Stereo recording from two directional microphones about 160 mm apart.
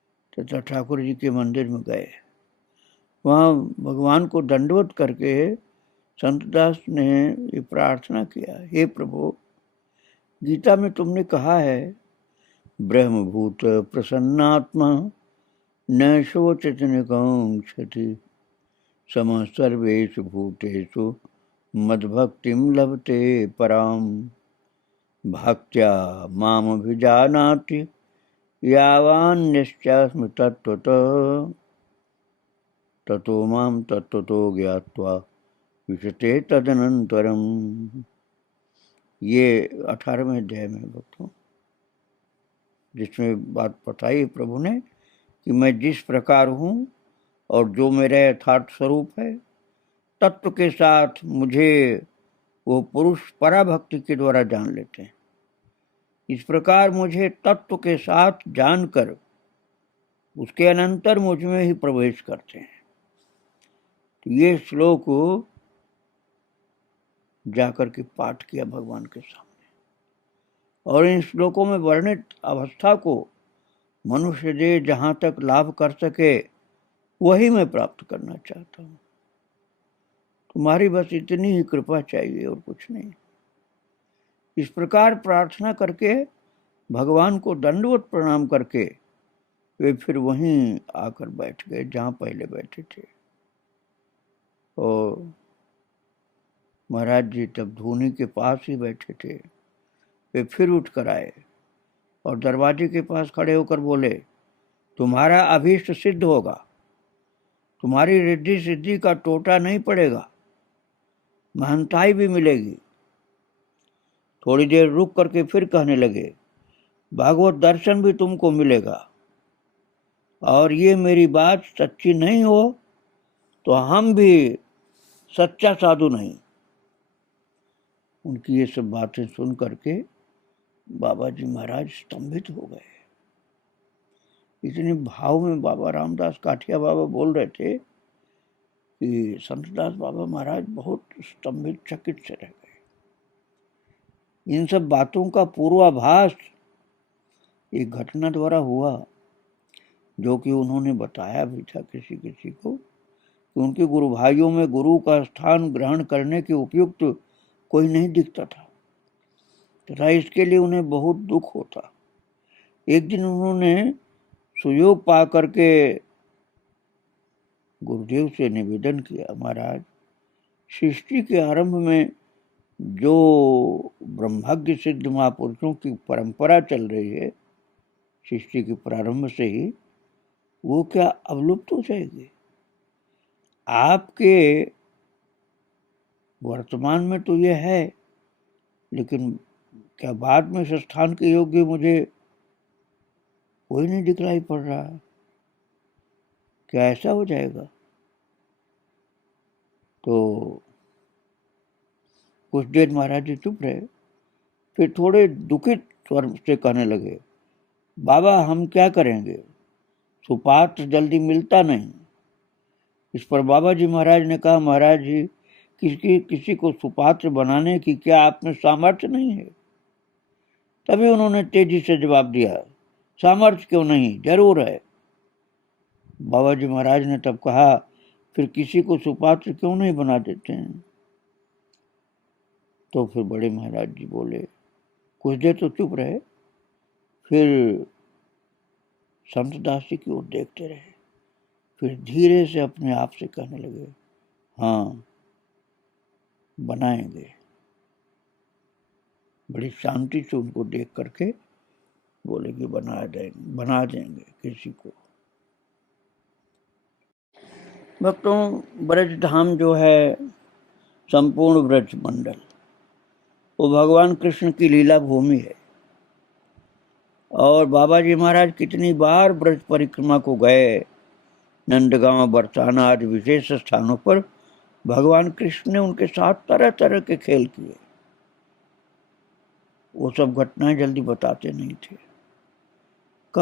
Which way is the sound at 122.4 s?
55° left (ahead or behind).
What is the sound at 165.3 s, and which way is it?
Speech, 45° left (ahead or behind).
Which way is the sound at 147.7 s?
45° left (ahead or behind).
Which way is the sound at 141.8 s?
50° left (ahead or behind).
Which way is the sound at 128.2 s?
55° left (ahead or behind).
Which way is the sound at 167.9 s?
45° left (ahead or behind).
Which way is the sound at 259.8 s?
40° left (ahead or behind).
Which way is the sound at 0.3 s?
55° left (ahead or behind).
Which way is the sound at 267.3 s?
50° left (ahead or behind).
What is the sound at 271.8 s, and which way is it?
Speech, 55° left (ahead or behind).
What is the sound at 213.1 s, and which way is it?
A man's voice, 40° left (ahead or behind).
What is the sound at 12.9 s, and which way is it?
Speech, 55° left (ahead or behind).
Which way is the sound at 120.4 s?
60° left (ahead or behind).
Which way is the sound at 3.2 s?
55° left (ahead or behind).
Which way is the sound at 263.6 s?
35° left (ahead or behind).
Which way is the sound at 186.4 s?
45° left (ahead or behind).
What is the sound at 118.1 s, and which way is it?
Speech, 55° left (ahead or behind).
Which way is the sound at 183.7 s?
45° left (ahead or behind).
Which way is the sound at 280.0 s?
60° left (ahead or behind).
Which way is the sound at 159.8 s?
45° left (ahead or behind).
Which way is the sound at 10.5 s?
60° left (ahead or behind).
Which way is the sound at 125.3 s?
40° left (ahead or behind).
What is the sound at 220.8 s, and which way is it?
A man's voice, 45° left (ahead or behind).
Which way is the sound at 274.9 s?
60° left (ahead or behind).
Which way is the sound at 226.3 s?
45° left (ahead or behind).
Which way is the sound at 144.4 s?
50° left (ahead or behind).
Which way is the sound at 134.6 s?
50° left (ahead or behind).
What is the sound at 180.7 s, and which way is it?
Speech, 45° left (ahead or behind).